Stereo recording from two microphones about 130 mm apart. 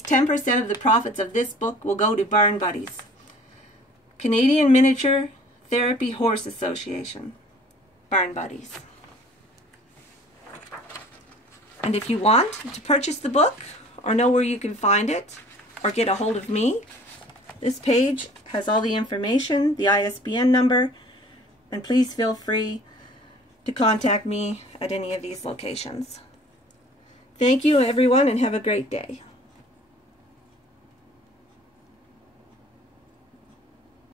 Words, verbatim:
ten percent of the profits of this book will go to Barn Buddies, Canadian Miniature Therapy Horse Association. Barn Buddies. And if you want to purchase the book or know where you can find it or get a hold of me, this page has all the information, the I S B N number, and please feel free to contact me at any of these locations. Thank you, everyone, and have a great day.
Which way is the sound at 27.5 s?
55° left (ahead or behind).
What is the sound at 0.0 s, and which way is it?
Speech, 70° left (ahead or behind).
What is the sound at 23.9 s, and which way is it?
Speech, 60° left (ahead or behind).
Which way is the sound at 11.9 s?
55° left (ahead or behind).